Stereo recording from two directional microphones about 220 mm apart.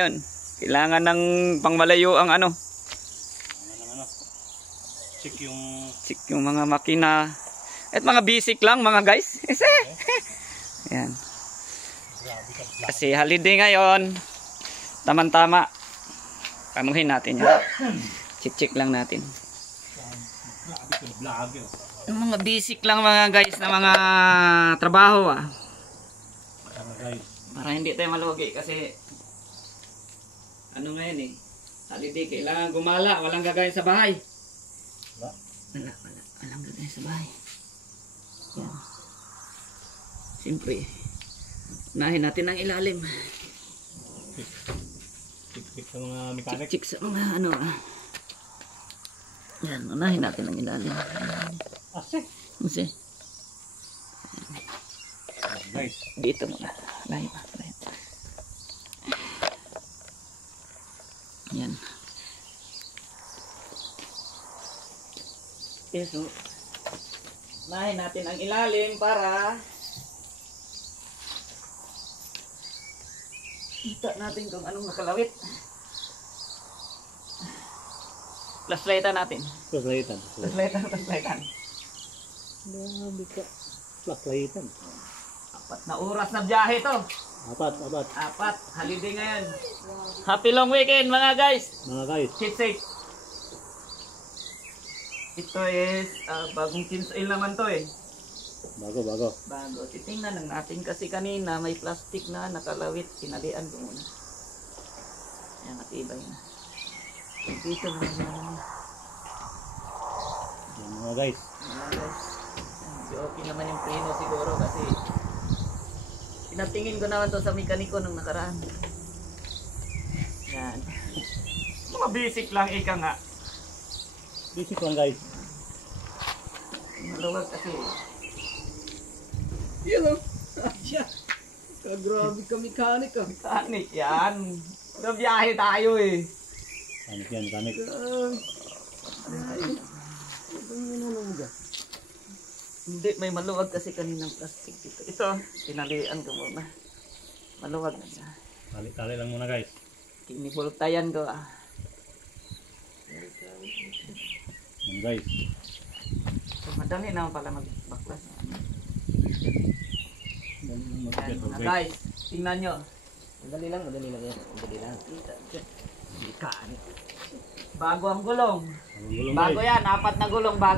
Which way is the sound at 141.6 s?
20° left (ahead or behind).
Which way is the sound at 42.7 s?
40° right (ahead or behind).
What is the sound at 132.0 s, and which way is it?
Speech, 35° right (ahead or behind).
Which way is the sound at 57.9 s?
30° right (ahead or behind).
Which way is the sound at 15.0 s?
5° left (ahead or behind).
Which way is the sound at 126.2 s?
20° left (ahead or behind).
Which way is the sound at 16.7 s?
5° left (ahead or behind).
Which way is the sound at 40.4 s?
35° right (ahead or behind).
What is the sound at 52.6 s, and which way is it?
Speech, 20° right (ahead or behind).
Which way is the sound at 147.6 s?
Centre (ahead or behind).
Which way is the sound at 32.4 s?
35° right (ahead or behind).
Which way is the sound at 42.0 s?
40° right (ahead or behind).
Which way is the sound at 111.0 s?
10° left (ahead or behind).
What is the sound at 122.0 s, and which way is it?
Speech, centre (ahead or behind).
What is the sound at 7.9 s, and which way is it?
Speech, centre (ahead or behind).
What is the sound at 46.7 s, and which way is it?
Speech, 35° right (ahead or behind).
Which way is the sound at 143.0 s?
Centre (ahead or behind).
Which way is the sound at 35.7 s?
45° right (ahead or behind).